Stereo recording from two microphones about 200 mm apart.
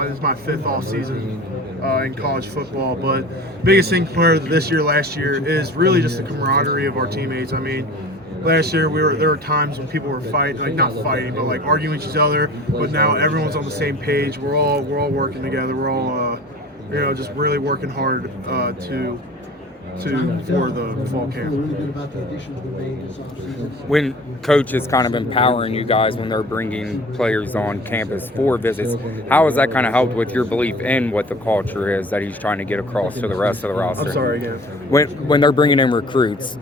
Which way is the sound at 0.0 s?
50° right (ahead or behind).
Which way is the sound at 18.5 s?
55° right (ahead or behind).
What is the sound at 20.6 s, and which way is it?
Speech, 55° right (ahead or behind).